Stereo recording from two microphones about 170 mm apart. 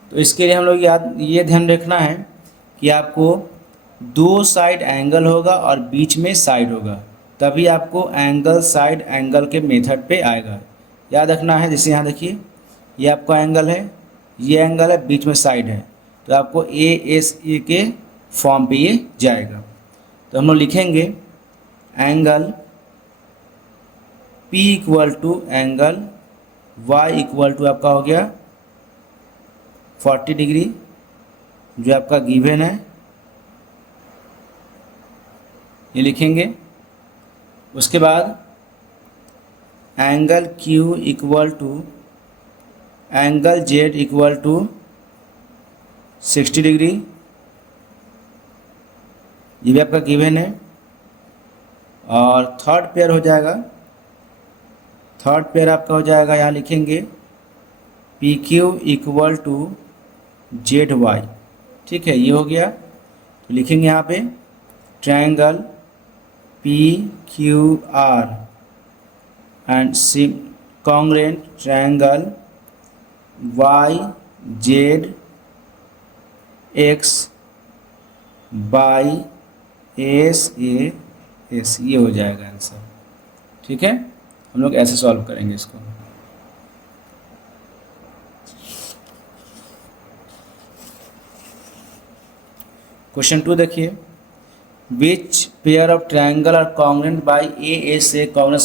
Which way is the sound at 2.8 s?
45° right (ahead or behind).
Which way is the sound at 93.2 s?
45° right (ahead or behind).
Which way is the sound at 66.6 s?
45° right (ahead or behind).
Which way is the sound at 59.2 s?
40° right (ahead or behind).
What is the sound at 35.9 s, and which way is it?
Speech, 40° right (ahead or behind).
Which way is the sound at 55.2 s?
45° right (ahead or behind).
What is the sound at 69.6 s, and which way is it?
Speech, 45° right (ahead or behind).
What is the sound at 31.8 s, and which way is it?
A man's voice, 50° right (ahead or behind).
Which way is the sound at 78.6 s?
45° right (ahead or behind).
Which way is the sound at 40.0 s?
45° right (ahead or behind).